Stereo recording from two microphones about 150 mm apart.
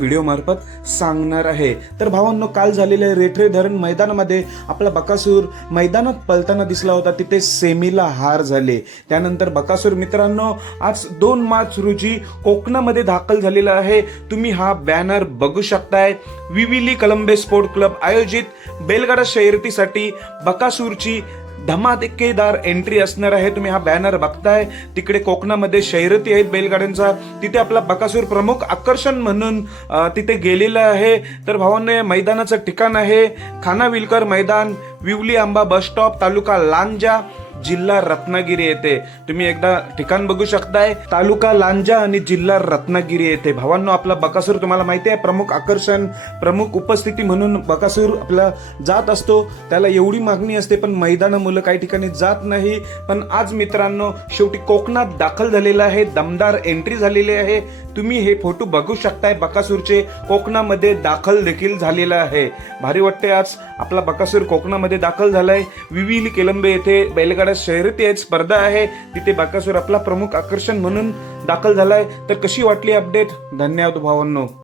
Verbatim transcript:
Video मार्फत सांगणार आहे। तर भावांनो, काल झालेल्या रेठरे धरण मैदानामध्ये आपला बकासूर मैदानात पळताना दिसला होता, तिथे सेमीला हार झाले। त्यानंतर बकासूर मित्रांनो आज दोन मार्च रोजी कोकणामध्ये दाखल झालेला आहे। तुम्ही हा बॅनर बघू शकताय। विविली कलंबे स्पोर्ट क्लब आयोजित बैलगाडा शर्यतीसाठी बकासूरची धमाकेदार एंट्री असणार आहे। तुम्ही हा बॅनर बघताय, तिकडे कोकणामध्ये शर्यती आहेत बैलगाड्यांचा, तिथे आपला बकासूर प्रमुख आकर्षण म्हणून तिथे गेलेला आहे। तर भावांनो, या मैदानाचं ठिकाण आहे खानाविलकर मैदान, विवली आंबा बस स्टॉप, तालुका लांजा, जिल्हा रत्नागिरी येथे। तुम्ही एकदा ठिकाण बघू शकताय, तालुका लांजा आणि जिल्हा रत्नागिरी येथे। भावांनो, आपला बकासूर तुम्हाला माहिती आहे प्रमुख आकर्षण, प्रमुख उपस्थिती म्हणून बकासूर आपला जात असतो। त्याला एवढी मागणी असते पण मैदानामुळे काही ठिकाणी जात नाही। पण आज मित्रांनो शेवटी कोकणात दाखल झालेला आहे, दमदार एंट्री झालेली आहे। तुम्ही हे फोटो बघू शकताय, बकासूरचे कोकणामध्ये दाखल देखील झालेला आहे। भारी वाटते, आज आपला बकासूर कोकणामध्ये दाखल झालाय। विविली कलंबे येथे बैलगाडा शर्यती आहेत, स्पर्धा आहे, तिथे बकासूर आपला प्रमुख आकर्षण म्हणून दाखल झालाय। तर कशी वाटली अपडेट? धन्यवाद भावांनो।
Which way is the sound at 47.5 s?
45° right (ahead or behind).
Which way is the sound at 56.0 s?
15° right (ahead or behind).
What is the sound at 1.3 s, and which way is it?
Speech, 30° right (ahead or behind).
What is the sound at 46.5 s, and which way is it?
Speech, 15° right (ahead or behind).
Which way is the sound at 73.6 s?
45° right (ahead or behind).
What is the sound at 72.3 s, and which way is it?
Speech, 30° right (ahead or behind).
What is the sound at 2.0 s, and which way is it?
Speech, 45° right (ahead or behind).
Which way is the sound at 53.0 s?
30° right (ahead or behind).